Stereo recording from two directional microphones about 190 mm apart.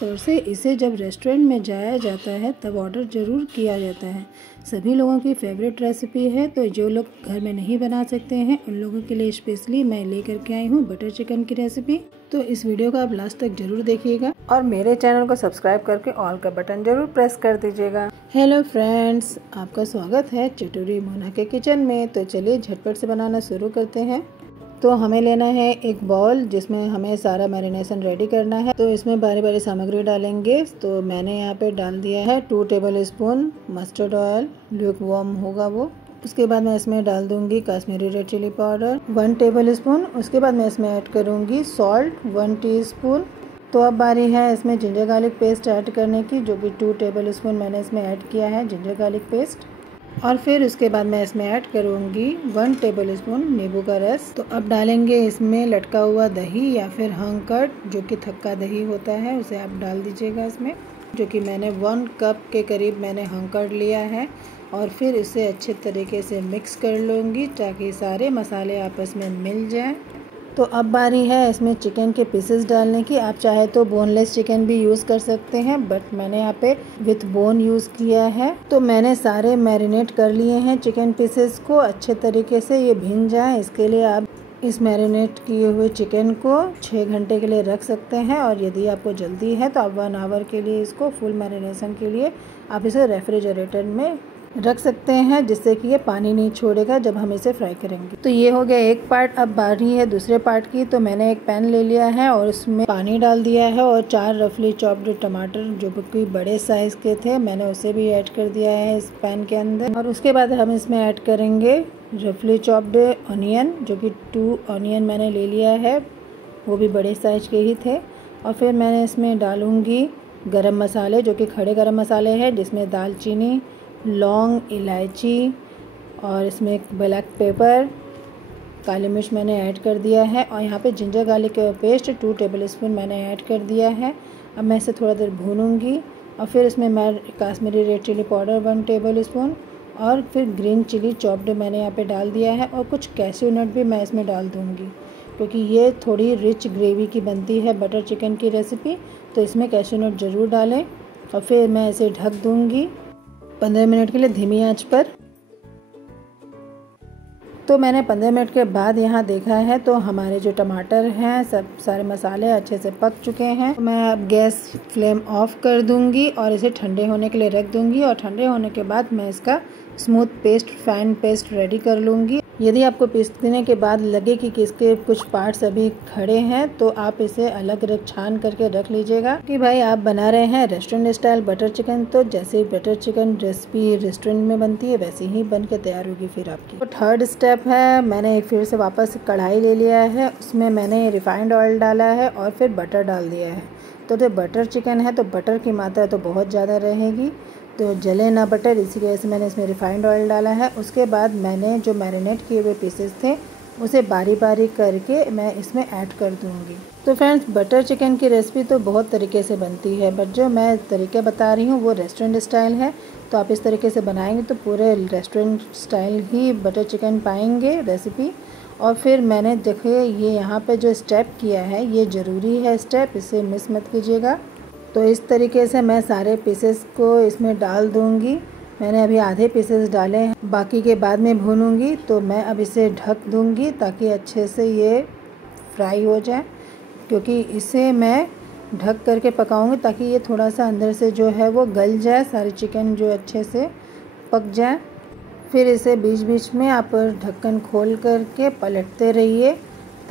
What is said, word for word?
तौर से इसे जब रेस्टोरेंट में जाया जाता है तब ऑर्डर ज़रूर किया जाता है। सभी लोगों की फेवरेट रेसिपी है, तो जो लोग घर में नहीं बना सकते हैं उन लोगों के लिए स्पेशली मैं लेकर के आई हूँ बटर चिकन की रेसिपी। तो इस वीडियो को आप लास्ट तक जरूर देखिएगा और मेरे चैनल को सब्सक्राइब करके ऑल का बटन जरूर प्रेस कर दीजिएगा। हेलो फ्रेंड्स, आपका स्वागत है चटोरी मोना के किचन में। तो चलिए झटपट से बनाना शुरू करते हैं। तो हमें लेना है एक बाउल जिसमें हमें सारा मैरिनेशन रेडी करना है। तो इसमें बारी बारी सामग्री डालेंगे। तो मैंने यहाँ पे डाल दिया है to table spoon mustard oil, Luke warm होगा वो। उसके बाद मैं इसमें डाल दूंगी Kashmiri red chilli powder one table spoon. उसके बाद मैं इसमें ऐड करूंगी सॉल्ट वन टीस्पून। तो अब बारी है इसमें जिंजर गार्लिक पेस्ट ऐड करने की, जो कि टू टेबल स्पून मैंने इसमें ऐड किया है जिंजर गार्लिक पेस्ट। और फिर उसके बाद मैं इसमें ऐड करूंगी वन टेबल स्पून नींबू का रस। तो अब डालेंगे इसमें लटका हुआ दही या फिर हंग कर्ड, जो कि थक्का दही होता है, उसे आप डाल दीजिएगा इसमें, जो कि मैंने वन कप के करीब मैंने हंग कर्ड लिया है। और फिर इसे अच्छे तरीके से मिक्स कर लूँगी ताकि सारे मसाले आपस में मिल जाएं। तो अब बारी है इसमें चिकन के पीसेस डालने की। आप चाहे तो बोनलेस चिकन भी यूज़ कर सकते हैं, बट मैंने यहाँ पे विथ बोन यूज़ किया है। तो मैंने सारे मैरिनेट कर लिए हैं चिकन पीसेस को, अच्छे तरीके से ये भीन जाए इसके लिए आप इस मैरिनेट किए हुए चिकन को छः घंटे के लिए रख सकते हैं। और यदि आपको जल्दी है तो आप वन आवर के लिए इसको फुल मैरिनेशन के लिए आप इसे रेफ्रिजरेटर में रख सकते हैं, जिससे कि ये पानी नहीं छोड़ेगा जब हम इसे फ्राई करेंगे। तो ये हो गया एक पार्ट। अब बारी है दूसरे पार्ट की। तो मैंने एक पैन ले लिया है और उसमें पानी डाल दिया है और चार रफली चॉप्ड टमाटर जो कि बड़े साइज के थे मैंने उसे भी ऐड कर दिया है इस पैन के अंदर। और उसके बाद हम इसमें ऐड करेंगे रफली चॉप्ड ऑनियन, जो कि टू ऑनियन मैंने ले लिया है, वो भी बड़े साइज के ही थे। और फिर मैंने इसमें डालूंगी गरम मसाले, जो कि खड़े गरम मसाले हैं, जिसमें दालचीनी, लौंग, इलायची और इसमें ब्लैक पेपर, काली मिर्च मैंने ऐड कर दिया है। और यहाँ पे ginger garlic paste to table spoon मैंने ऐड कर दिया है। अब मैं इसे थोड़ा देर भूनूंगी और फिर इसमें मैं Kashmiri red chilli powder one table spoon और फिर ग्रीन चिली चॉप्ड मैंने यहाँ पे डाल दिया है। और कुछ कैश्यू नट भी मैं इसमें डाल दूँगी, क्योंकि ये थोड़ी रिच ग्रेवी की बनती है बटर चिकन की रेसिपी, तो इसमें कैश्यू नट ज़रूर डालें। और फिर मैं इसे ढक दूँगी पंद्रह मिनट के लिए धीमी आंच पर। तो मैंने पंद्रह मिनट के बाद यहाँ देखा है तो हमारे जो टमाटर हैं सब सारे मसाले अच्छे से पक चुके हैं। तो मैं अब गैस फ्लेम ऑफ कर दूंगी और इसे ठंडे होने के लिए रख दूंगी। और ठंडे होने के बाद मैं इसका smooth paste fine paste ready कर लूँगी। यदि आपको पीसने के बाद लगे कि किसके कुछ पार्ट्स अभी खड़े हैं तो आप इसे अलग रख छान करके रख लीजिएगा कि भाई आप बना रहे हैं रेस्टोरेंट स्टाइल बटर चिकन, तो जैसे बटर चिकन रेसिपी रेस्टोरेंट में बनती है वैसे ही बन के तैयार होगी फिर आपकी। तो थर्ड स्टेप है, मैंने फिर से वापस कढ़ाई ले लिया है, उसमें मैंने रिफाइंड ऑयल डाला है और फिर बटर डाल दिया है। तो जो बटर चिकन है तो बटर की मात्रा तो बहुत ज़्यादा रहेगी, तो जले ना बटर, इसी वजह से मैंने इसमें रिफाइंड ऑयल डाला है। उसके बाद मैंने जो मैरिनेट किए हुए पीसेस थे उसे बारी बारी करके मैं इसमें ऐड कर दूंगी। तो फ्रेंड्स, बटर चिकन की रेसिपी तो बहुत तरीके से बनती है, बट जो मैं तरीके बता रही हूँ वो रेस्टोरेंट स्टाइल है। तो आप इस तरीके से बनाएंगे तो पूरे रेस्टोरेंट स्टाइल ही बटर चिकन पाएंगे रेसिपी। और फिर मैंने देखिए ये यहाँ पे जो स्टेप किया है ये ज़रूरी है स्टेप, इसे मिस मत कीजिएगा। तो इस तरीके से मैं सारे पीसेस को इसमें डाल दूंगी। मैंने अभी आधे पीसेस डाले हैं, बाकी के बाद में भूनूंगी। तो मैं अब इसे ढक दूंगी ताकि अच्छे से ये फ्राई हो जाए, क्योंकि इसे मैं ढक करके पकाऊंगी ताकि ये थोड़ा सा अंदर से जो है वो गल जाए, सारी चिकन जो अच्छे से पक जाए। फिर इसे बीच बीच में आप ढक्कन खोल करके पलटते रहिए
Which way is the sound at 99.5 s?
5° left (ahead or behind).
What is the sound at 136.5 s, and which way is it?
Speech, 20° right (ahead or behind).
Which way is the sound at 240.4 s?
5° left (ahead or behind).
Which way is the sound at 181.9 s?
15° right (ahead or behind).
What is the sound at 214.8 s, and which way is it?
A woman's voice, 20° right (ahead or behind).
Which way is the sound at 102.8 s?
20° right (ahead or behind).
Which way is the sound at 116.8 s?
20° right (ahead or behind).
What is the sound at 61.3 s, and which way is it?
A woman's voice, 15° right (ahead or behind).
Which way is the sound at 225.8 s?
Centre (ahead or behind).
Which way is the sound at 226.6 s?
15° right (ahead or behind).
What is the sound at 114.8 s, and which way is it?
A woman's voice, 20° right (ahead or behind).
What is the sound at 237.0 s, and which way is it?
A woman's voice, 20° right (ahead or behind).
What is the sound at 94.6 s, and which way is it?
A woman's voice, 20° right (ahead or behind).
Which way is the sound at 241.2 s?
15° right (ahead or behind).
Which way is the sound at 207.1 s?
20° right (ahead or behind).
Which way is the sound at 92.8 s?
15° right (ahead or behind).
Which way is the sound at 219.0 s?
20° right (ahead or behind).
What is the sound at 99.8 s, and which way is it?
A woman's voice, 20° right (ahead or behind).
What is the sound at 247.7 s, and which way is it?
A woman's voice, 20° right (ahead or behind).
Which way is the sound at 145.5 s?
20° right (ahead or behind).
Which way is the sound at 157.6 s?
20° right (ahead or behind).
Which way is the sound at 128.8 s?
20° right (ahead or behind).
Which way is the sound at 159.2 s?
15° right (ahead or behind).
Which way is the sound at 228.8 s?
20° right (ahead or behind).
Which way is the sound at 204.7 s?
15° right (ahead or behind).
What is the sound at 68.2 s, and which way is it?
A woman's voice, 15° right (ahead or behind).